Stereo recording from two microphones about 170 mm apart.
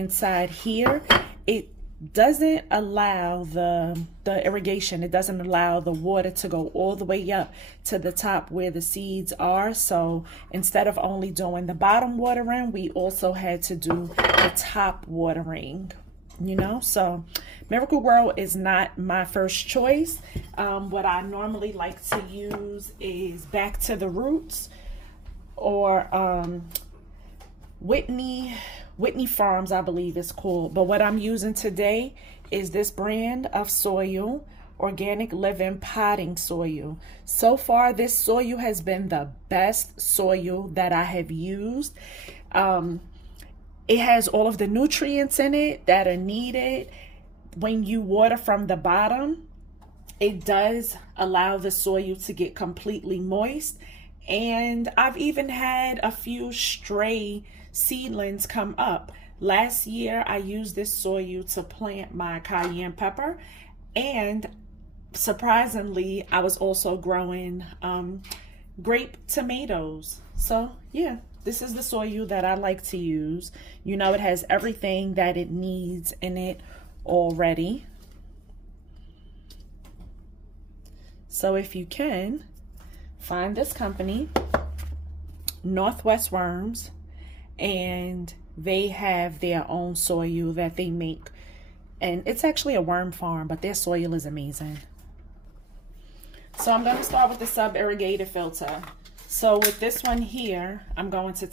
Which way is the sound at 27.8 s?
45° right (ahead or behind).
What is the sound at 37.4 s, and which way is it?
A woman's voice, 35° right (ahead or behind).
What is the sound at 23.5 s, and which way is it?
Speech, 45° right (ahead or behind).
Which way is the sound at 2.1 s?
40° right (ahead or behind).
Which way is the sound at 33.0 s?
60° right (ahead or behind).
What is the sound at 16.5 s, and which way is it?
Speech, 35° right (ahead or behind).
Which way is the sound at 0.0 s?
40° right (ahead or behind).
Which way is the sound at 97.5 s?
40° right (ahead or behind).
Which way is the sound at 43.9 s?
45° right (ahead or behind).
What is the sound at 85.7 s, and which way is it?
Speech, 30° right (ahead or behind).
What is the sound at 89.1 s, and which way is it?
A woman's voice, 90° right.